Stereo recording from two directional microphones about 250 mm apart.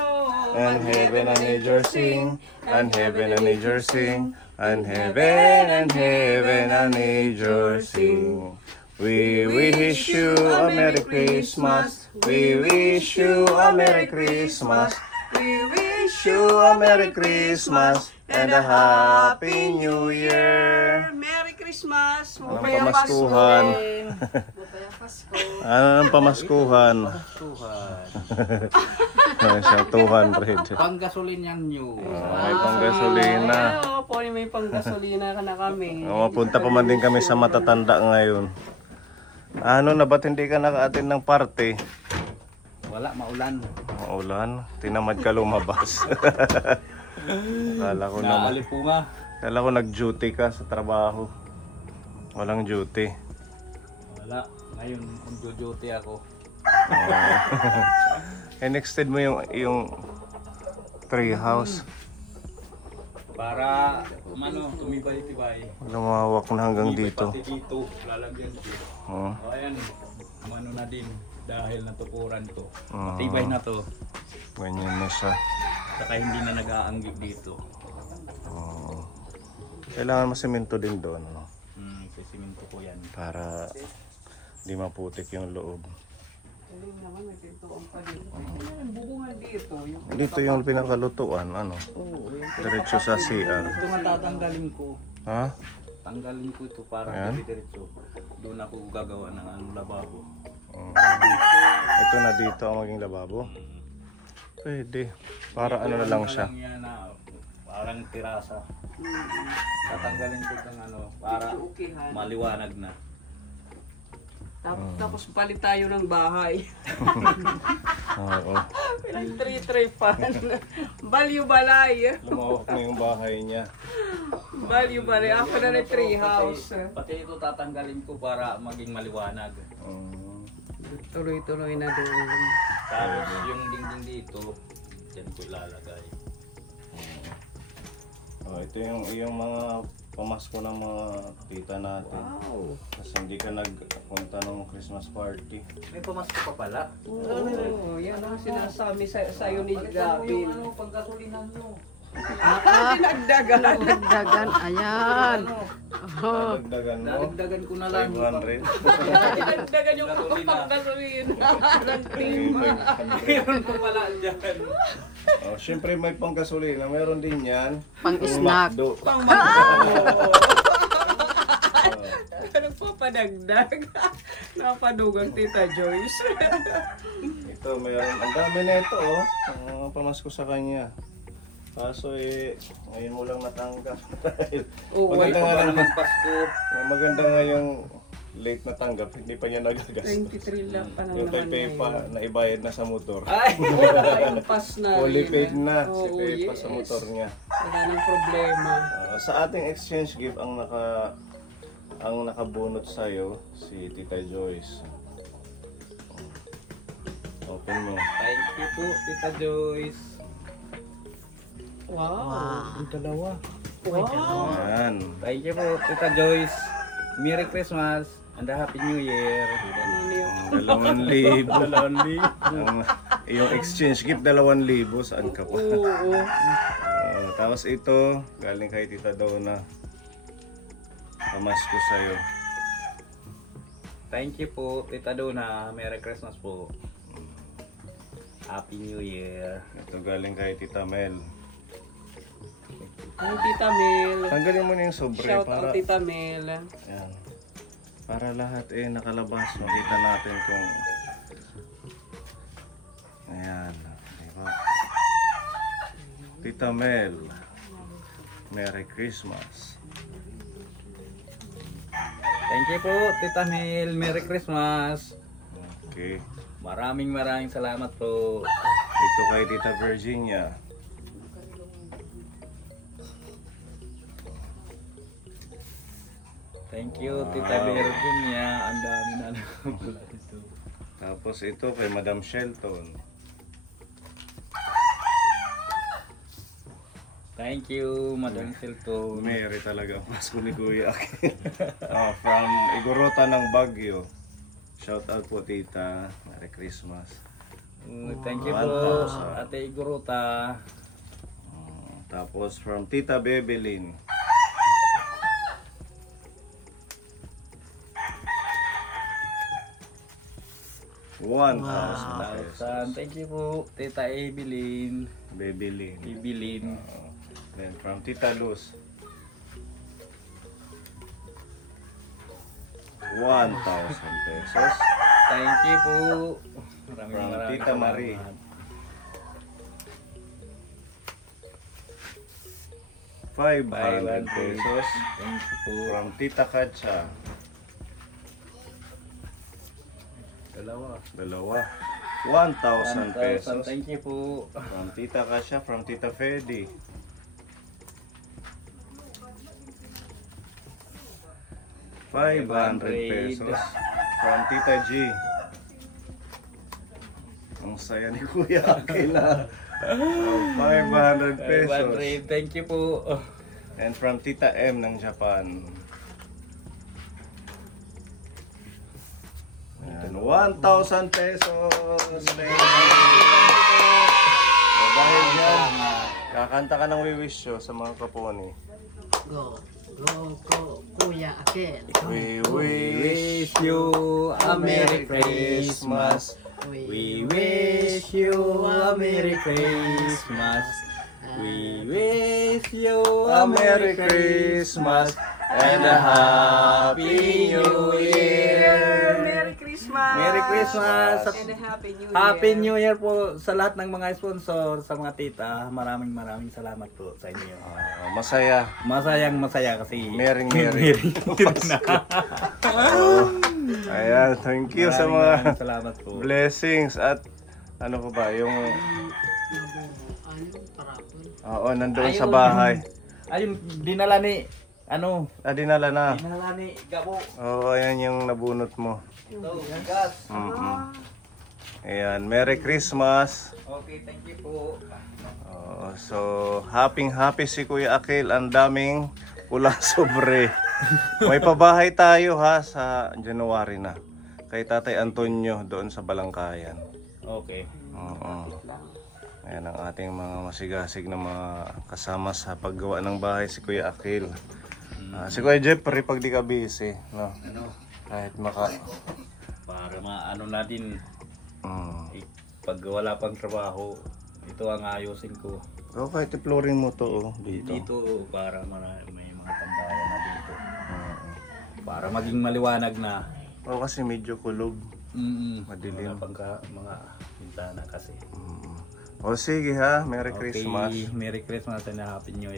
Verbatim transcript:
And heaven and nature sing, and heaven and nature sing, and heaven and heaven and nature sing. We wish you a Merry Christmas. We wish you a Merry Christmas. We wish you a Merry Christmas and a Happy New Year. Merry Christmas. Anong pamaskuhan? Ano ng pamaskuhan? Siyang two hundred. Panggasolin yan nyo. May panggasolina. Oo po, may panggasolina ka na kami. Mapunta pa man din kami sa matatanda ngayon. Ano na, ba't hindi ka naka-attend ng party? Wala, maulan. Maulan? Tinamad ka lumabas. Kala ko naman. Kala ko nag-duty ka sa trabaho. Walang duty. Wala. Ngayon, nag-duty ako. Eh, nexted mo yung yung tree house. Para ano, tumibay-tibay. Lumawak na hanggang dito. Pati dito, lalagyan ko. Oh. O ayan, ano na din dahil natukuran to. Oh. Tibay na to. Ganyan na siya. Saka hindi na nag-aanggit dito. Oh. Kailangan masemento din doon. No? Hmm, sisemento ko yan. Para di maputik yung loob. Dito yung pinakalutuan, ano? Diretso sa C R. Ito nga tatanggalin ko. Ha? Tanggalin ko ito para diretso. Doon ako gagawa ng ano, lababo. Um, ito na dito ang maging lababo? Pwede. Para ano na lang siya. Parang tirasa. Tatanggalin ko ng ano, para maliwanag na. Tapos, hmm. tapos palit tayo ng bahay. Oo. Pinag-three-three-pan. Balyo balay. Lumawak na yung bahay niya. Balyo balay. Ako na na tree house. Pati, pati ito tatanggalin ko para maging maliwanag. Hmm. Tuloy-tuloy na doon. Tapos yung dingding dito, dyan ko ilalagay. Hmm. Oh, ito yung, yung mga pamasko ng mga tita natin. Wow. Kasi hindi ka nagpunta ng Christmas party. May pamasko pa pala? Oo, oh, yan ang sinasabi sa sa'yo ni Gavin. Ano, panggasolinan mo. Ah, dinagdagan. Dinagdagan, ayan. Oh. Dinagdagan mo? Dinagdagan ko na lang. five hundred. Dinagdagan yung panggasolina. Ng team. Meron mo pala dyan. Oh, siyempre may panggasolina. Meron din yan. Pang-snack. Pang-McDo. Nagpapadagdag. Napadugang Tita Joyce. Ito, meron. Ang dami na ito, oh. Uh, pamasko sa kanya. Kaso eh, ngayon mo lang natanggap. Oo, maganda nga lang magpasko. Maganda nga yung late natanggap, hindi pa niya nagagastos. twenty-three lang pa naman. Yung kay Pepa na ibayad na sa motor. Ay, yung pass na. Fully paid na si Pepa sa motor niya. Wala nang problema. Uh, sa ating exchange gift, ang naka ang nakabunot sa'yo, si Tita Joyce. Open mo. Thank you po, Tita Joyce. Wow, wow. Yung dalawa. Wow. Ayan. Thank you po, Tita Joyce. Merry Christmas and a Happy New Year. Dalawang libo. Dalawang libo. Yung exchange gift, dalawang libo. Saan ka pa? Oo. Uh, tapos ito, galing kay Tita Donna. Pamasko sa'yo. Thank you po, Tita Donna. Merry Christmas po. Happy New Year. Ito galing kay Tita Mel. Ang Tita Mel. Tanggalin mo na yung sobre. Shout para, out Tita Mel. Yan. Para lahat eh nakalabas. Makita natin kung Ayan. Okay po. Tita Mel, Merry Christmas. Thank you po, Tita Mel. Merry Christmas. Okay. Maraming maraming salamat po. Ito kay Tita Virginia. Thank you, wow. Tita Virginia. Ang dami na pala dito. Tapos ito kay Madam Shelton. Thank you, Madam Shelton. Merry talaga ang Pasko ni Kuya. uh, from Igorota ng Baguio. Shout out po, Tita. Merry Christmas. Uh, thank you po, Ate Igorota. Uh, tapos from Tita Bebelin. one thousand. Thank you po, Tita Evelyn. Bebelin. Bebelin. Uh, then from Tita Luz. one thousand pesos. Thank you po. Maraming from maraming Tita Marie. five hundred pesos. Thank you po. From Tita Katsa. Dalawa. Dalawa. one thousand pesos. Thank you po. From Tita Kasha, from Tita Fedi. five hundred pesos. From Tita G. Ang saya ni Kuya Akila. five hundred pesos. Thank you po. And from Tita M ng Japan. one thousand pesos. Thank you. Dahil yan, kakanta ka ng we-wish yo sa mga kaponi. Go, go, go, Kuya Akil. We wish you a Merry Christmas. We wish you a Merry Christmas. We wish you a Merry Christmas and a Happy New Year. Merry Christmas. Merry Christmas and a Happy New Year. Happy New Year po sa lahat ng mga sponsor, sa mga tita. Maraming maraming salamat po sa inyo. Uh, masaya. Masayang masaya kasi. Merry Merry. Ayan, thank you maraming sa mga salamat po. Blessings at ano ko ba yung oo, nandoon ayun, sa bahay. Ayun, dinala ni ano? Ah, dinala na. Dinala ni Gabo. Oo, ayan yung nabunot mo. Ito, gas. Mm-hmm. Ayan, Merry Christmas. Okay, thank you po. Oo, so, happy happy si Kuya Akil. Ang daming pulang sobre. May pabahay tayo ha sa January na. Kay Tatay Antonio doon sa Balangkayan. Okay. Oo. Ayan ang ating mga masigasig na mga kasama sa paggawa ng bahay, si Kuya Akil. Uh, si Kuya Jeffrey, pag di ka busy, no? Ano? Kahit maka... Para maano natin, mm. pag wala pang trabaho, ito ang ayusin ko. O, kahit i-flooring mo to, oh, dito. Dito, para marami, may mga tambayan na dito. Uh, para maging maliwanag na. O, kasi medyo kulog. Mm-mm. Madilim. Mga pangka, mga bintana kasi. Mm-mm. O sige ha, Merry okay, Christmas. Merry Christmas and Happy New Year.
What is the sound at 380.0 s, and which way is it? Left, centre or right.
Speech, right.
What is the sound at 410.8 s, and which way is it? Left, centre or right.
Speech, centre.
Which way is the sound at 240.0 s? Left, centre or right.
Left.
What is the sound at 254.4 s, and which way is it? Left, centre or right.
Chicken, left.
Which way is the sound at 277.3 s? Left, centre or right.
Left.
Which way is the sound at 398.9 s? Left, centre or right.
Centre.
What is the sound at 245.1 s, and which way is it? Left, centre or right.
Speech, right.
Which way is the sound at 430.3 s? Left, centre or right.
Centre.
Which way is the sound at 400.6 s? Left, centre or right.
Centre.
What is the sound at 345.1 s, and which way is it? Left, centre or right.
Speech, left.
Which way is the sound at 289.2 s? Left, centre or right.
Left.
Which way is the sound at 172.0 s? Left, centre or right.
Right.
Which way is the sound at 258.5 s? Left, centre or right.
Left.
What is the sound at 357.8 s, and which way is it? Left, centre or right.
Speech, left.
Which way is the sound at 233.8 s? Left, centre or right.
Centre.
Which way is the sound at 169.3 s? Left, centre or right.
Centre.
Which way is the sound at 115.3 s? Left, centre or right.
Left.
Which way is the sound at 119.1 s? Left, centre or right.
Centre.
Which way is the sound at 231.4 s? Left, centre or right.
Left.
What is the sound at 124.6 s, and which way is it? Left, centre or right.
A man's voice, left.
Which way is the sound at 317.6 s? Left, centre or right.
Left.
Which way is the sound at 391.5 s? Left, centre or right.
Centre.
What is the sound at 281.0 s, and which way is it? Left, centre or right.
Speech, left.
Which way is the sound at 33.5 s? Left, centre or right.
Centre.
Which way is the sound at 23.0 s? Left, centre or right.
Left.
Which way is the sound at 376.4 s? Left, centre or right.
Left.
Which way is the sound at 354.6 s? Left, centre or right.
Left.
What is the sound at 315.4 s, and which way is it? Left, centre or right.
Speech, left.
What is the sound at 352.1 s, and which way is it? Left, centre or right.
Speech, left.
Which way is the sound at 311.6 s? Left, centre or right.
Centre.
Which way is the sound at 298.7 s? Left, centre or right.
Centre.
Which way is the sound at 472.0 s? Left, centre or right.
Centre.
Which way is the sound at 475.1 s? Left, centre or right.
Centre.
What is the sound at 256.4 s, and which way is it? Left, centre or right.
Speech, left.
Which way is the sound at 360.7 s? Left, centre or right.
Left.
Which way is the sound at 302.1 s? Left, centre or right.
Left.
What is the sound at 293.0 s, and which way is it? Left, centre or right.
Speech, left.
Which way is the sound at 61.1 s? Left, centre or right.
Centre.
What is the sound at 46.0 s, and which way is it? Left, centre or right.
Speech, centre.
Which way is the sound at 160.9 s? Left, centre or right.
Right.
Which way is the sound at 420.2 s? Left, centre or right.
Right.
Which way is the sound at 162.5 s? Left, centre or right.
Right.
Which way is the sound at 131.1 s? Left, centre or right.
Left.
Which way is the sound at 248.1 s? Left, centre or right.
Left.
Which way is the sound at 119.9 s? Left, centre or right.
Left.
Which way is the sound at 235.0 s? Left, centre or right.
Centre.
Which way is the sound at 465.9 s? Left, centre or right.
Centre.